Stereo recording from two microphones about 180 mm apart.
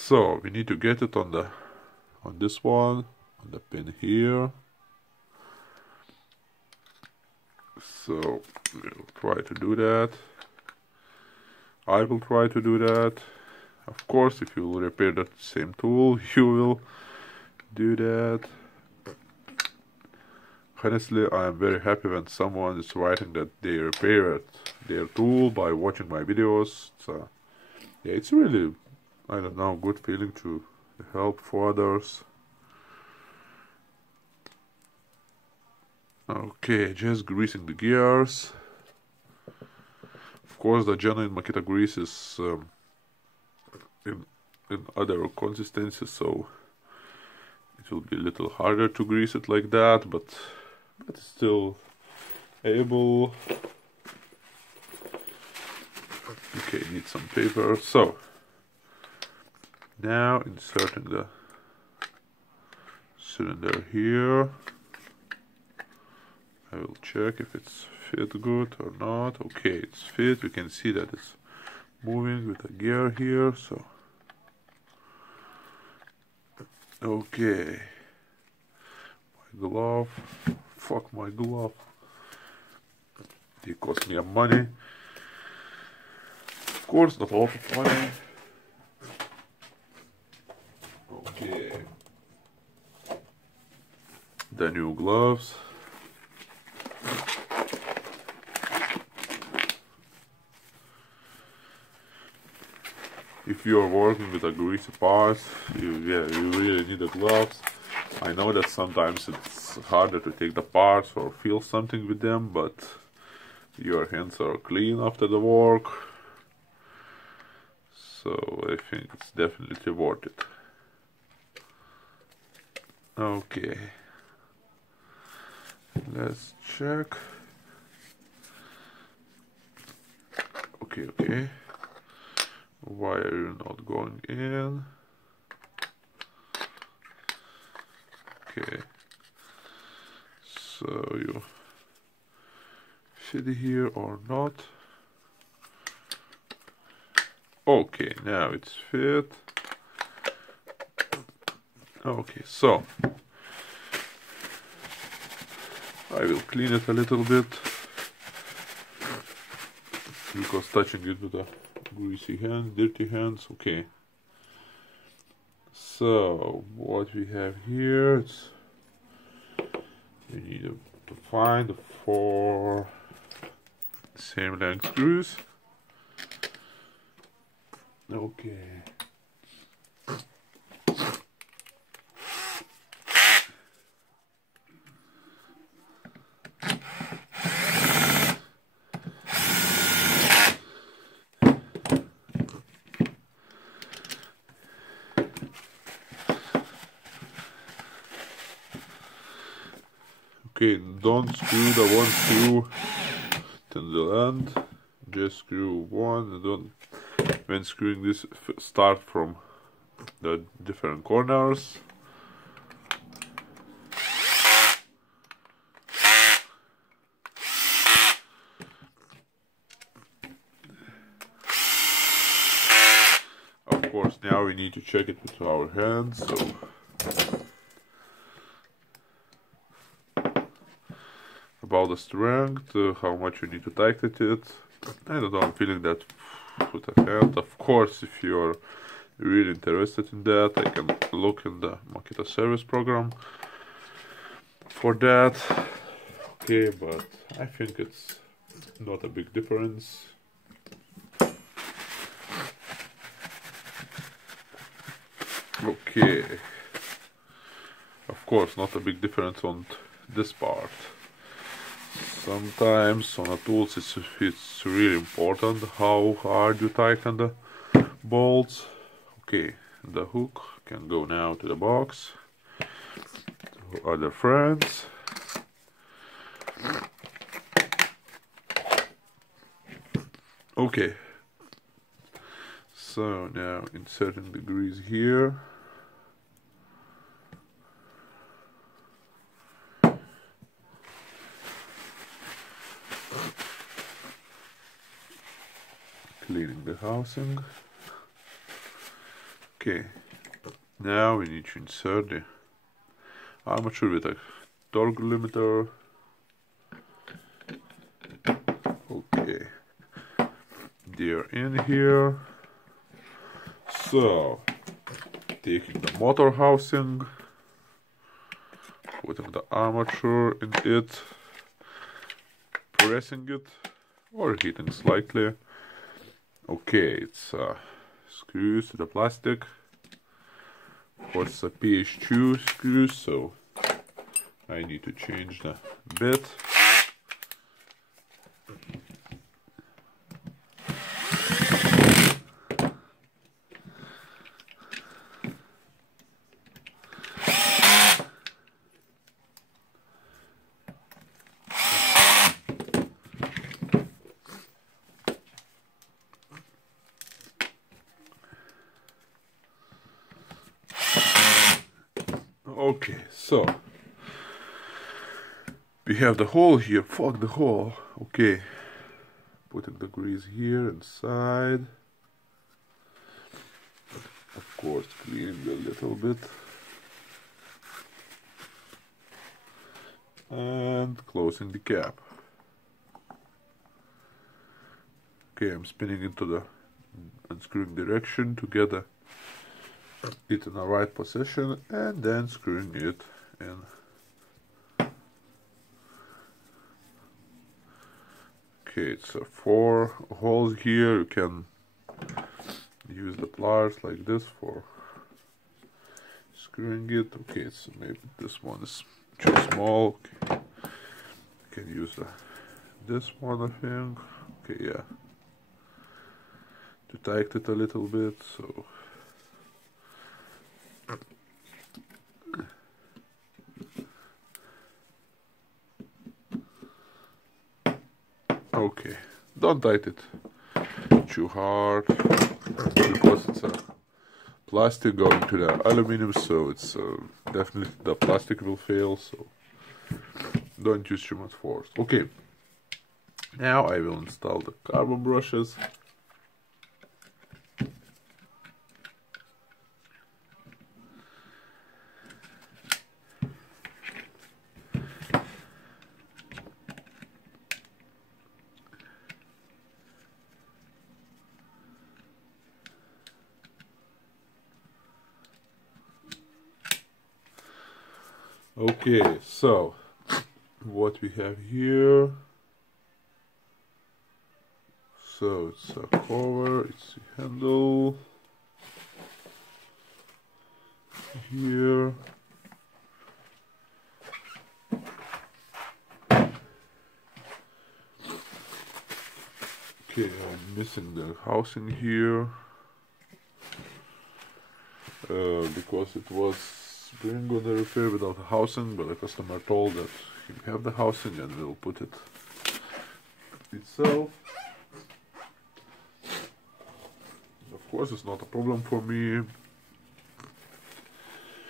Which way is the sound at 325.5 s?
20° left (ahead or behind).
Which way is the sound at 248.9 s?
55° left (ahead or behind).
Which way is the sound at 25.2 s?
Centre (ahead or behind).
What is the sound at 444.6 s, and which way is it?
Speech, 35° left (ahead or behind).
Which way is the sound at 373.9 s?
Centre (ahead or behind).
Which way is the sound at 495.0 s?
25° right (ahead or behind).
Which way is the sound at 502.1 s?
Centre (ahead or behind).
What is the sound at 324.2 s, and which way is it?
Speech, centre (ahead or behind).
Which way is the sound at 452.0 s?
5° right (ahead or behind).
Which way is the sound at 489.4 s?
15° left (ahead or behind).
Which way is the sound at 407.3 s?
25° left (ahead or behind).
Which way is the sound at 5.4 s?
20° right (ahead or behind).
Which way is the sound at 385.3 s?
10° left (ahead or behind).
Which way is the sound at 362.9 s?
20° left (ahead or behind).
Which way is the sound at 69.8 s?
5° right (ahead or behind).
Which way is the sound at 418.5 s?
10° left (ahead or behind).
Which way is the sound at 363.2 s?
35° left (ahead or behind).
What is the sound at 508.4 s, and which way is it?
Speech, 15° left (ahead or behind).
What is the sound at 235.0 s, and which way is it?
Speech, 5° left (ahead or behind).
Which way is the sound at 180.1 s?
25° right (ahead or behind).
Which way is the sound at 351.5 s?
10° right (ahead or behind).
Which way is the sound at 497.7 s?
15° right (ahead or behind).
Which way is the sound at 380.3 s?
35° left (ahead or behind).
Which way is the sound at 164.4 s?
35° left (ahead or behind).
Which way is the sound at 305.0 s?
20° left (ahead or behind).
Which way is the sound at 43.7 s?
10° left (ahead or behind).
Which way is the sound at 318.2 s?
Centre (ahead or behind).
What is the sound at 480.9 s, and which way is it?
Speech, 25° left (ahead or behind).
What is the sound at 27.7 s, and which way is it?
Speech, 45° right (ahead or behind).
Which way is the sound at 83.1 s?
30° right (ahead or behind).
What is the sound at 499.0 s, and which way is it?
Speech, 30° left (ahead or behind).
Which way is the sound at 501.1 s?
Centre (ahead or behind).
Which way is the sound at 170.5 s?
40° left (ahead or behind).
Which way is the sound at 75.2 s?
10° right (ahead or behind).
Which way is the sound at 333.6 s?
25° left (ahead or behind).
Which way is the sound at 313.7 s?
40° left (ahead or behind).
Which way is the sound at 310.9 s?
Centre (ahead or behind).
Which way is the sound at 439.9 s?
15° left (ahead or behind).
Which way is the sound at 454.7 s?
Centre (ahead or behind).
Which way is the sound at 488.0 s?
30° left (ahead or behind).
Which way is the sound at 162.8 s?
35° left (ahead or behind).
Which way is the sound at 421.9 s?
10° left (ahead or behind).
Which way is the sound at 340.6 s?
10° right (ahead or behind).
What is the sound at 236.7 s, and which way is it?
Speech, 5° left (ahead or behind).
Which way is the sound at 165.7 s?
35° left (ahead or behind).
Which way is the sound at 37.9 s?
15° right (ahead or behind).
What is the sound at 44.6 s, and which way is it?
Speech, 5° left (ahead or behind).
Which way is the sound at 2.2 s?
25° right (ahead or behind).